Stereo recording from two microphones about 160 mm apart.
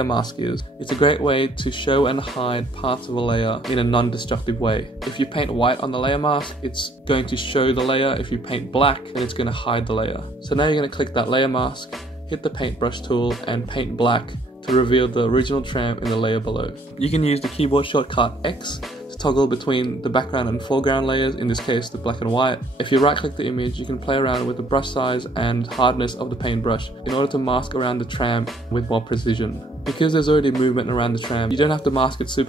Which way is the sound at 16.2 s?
30° left (ahead or behind).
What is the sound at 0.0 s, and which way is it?
Speech, 30° left (ahead or behind).